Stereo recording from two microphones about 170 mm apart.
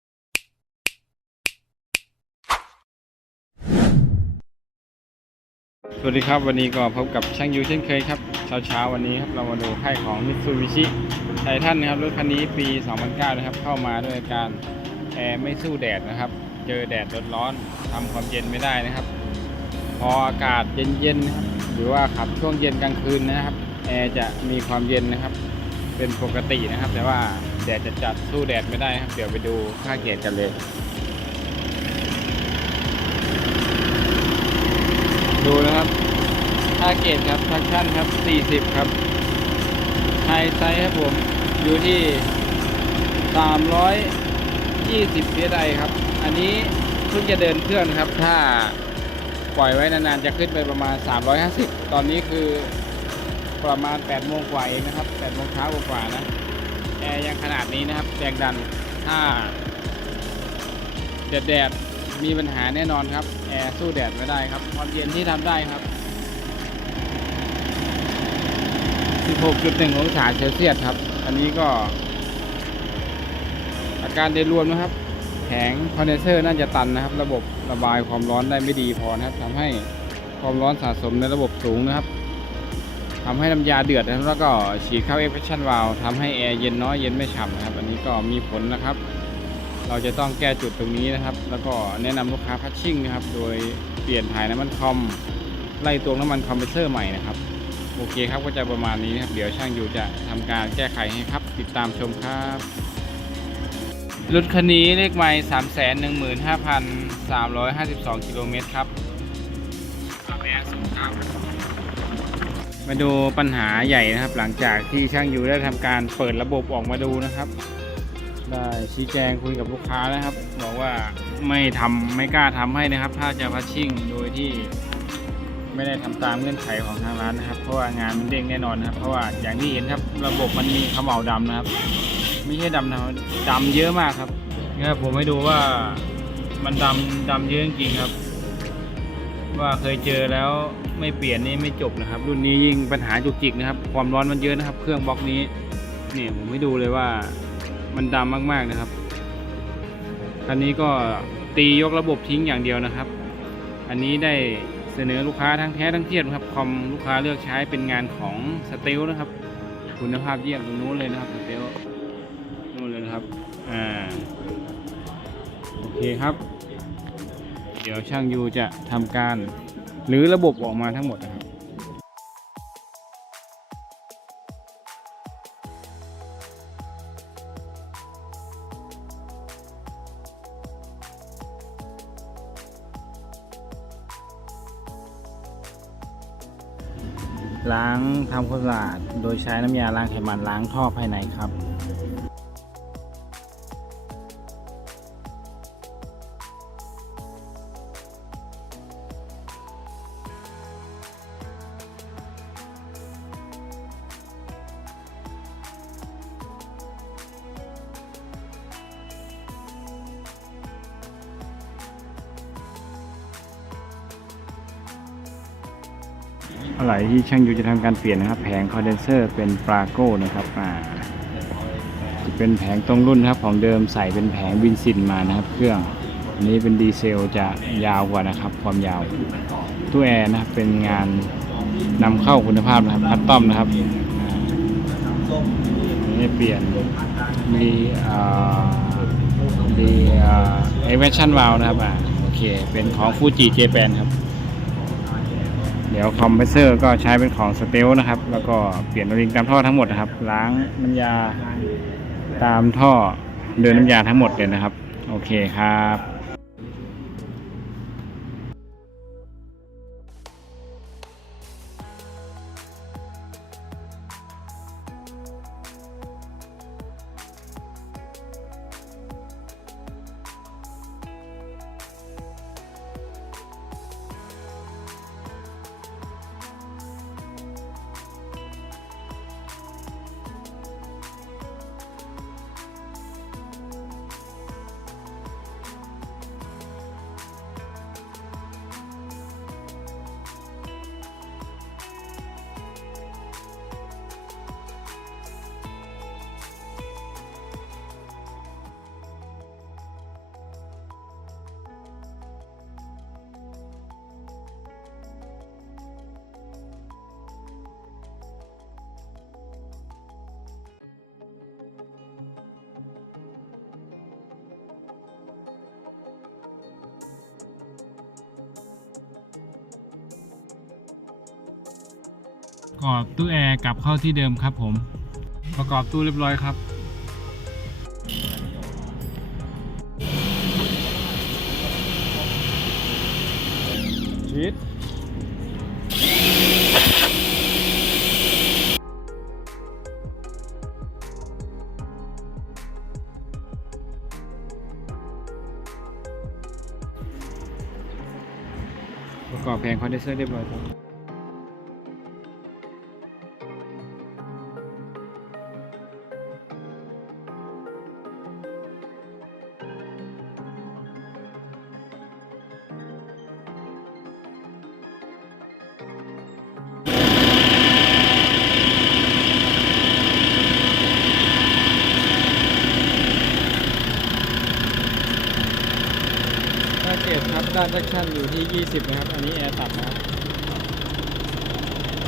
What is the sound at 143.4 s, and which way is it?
Speech, 10° right (ahead or behind).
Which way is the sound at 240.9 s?
20° right (ahead or behind).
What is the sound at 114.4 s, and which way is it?
Speech, 15° right (ahead or behind).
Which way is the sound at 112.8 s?
Centre (ahead or behind).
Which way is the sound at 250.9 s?
25° left (ahead or behind).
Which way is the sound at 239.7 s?
20° right (ahead or behind).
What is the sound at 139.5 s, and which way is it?
Speech, centre (ahead or behind).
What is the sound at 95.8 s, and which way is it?
Speech, 10° left (ahead or behind).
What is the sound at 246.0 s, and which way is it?
Speech, centre (ahead or behind).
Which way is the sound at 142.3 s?
20° right (ahead or behind).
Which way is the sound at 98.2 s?
Centre (ahead or behind).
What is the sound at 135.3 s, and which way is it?
Speech, centre (ahead or behind).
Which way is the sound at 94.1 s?
15° left (ahead or behind).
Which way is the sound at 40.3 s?
5° left (ahead or behind).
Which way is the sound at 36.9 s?
5° left (ahead or behind).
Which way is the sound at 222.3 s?
15° right (ahead or behind).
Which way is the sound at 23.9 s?
10° left (ahead or behind).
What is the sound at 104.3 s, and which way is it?
Speech, centre (ahead or behind).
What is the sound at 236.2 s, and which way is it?
Speech, 15° right (ahead or behind).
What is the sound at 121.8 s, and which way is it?
Speech, 15° right (ahead or behind).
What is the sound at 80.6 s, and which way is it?
Speech, 25° left (ahead or behind).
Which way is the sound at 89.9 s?
Centre (ahead or behind).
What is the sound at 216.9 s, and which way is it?
Speech, centre (ahead or behind).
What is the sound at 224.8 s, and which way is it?
Speech, 15° right (ahead or behind).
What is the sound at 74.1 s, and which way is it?
Speech, centre (ahead or behind).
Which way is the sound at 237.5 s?
15° right (ahead or behind).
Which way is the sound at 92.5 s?
10° left (ahead or behind).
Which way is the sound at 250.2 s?
15° left (ahead or behind).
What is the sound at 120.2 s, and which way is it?
Speech, centre (ahead or behind).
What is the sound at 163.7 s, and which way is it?
Speech, 5° right (ahead or behind).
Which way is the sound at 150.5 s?
5° right (ahead or behind).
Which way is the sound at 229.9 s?
10° right (ahead or behind).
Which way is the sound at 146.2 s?
Centre (ahead or behind).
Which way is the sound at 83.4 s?
20° left (ahead or behind).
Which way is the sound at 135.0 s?
20° right (ahead or behind).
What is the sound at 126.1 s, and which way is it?
Speech, centre (ahead or behind).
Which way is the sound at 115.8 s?
5° right (ahead or behind).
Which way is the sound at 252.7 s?
Centre (ahead or behind).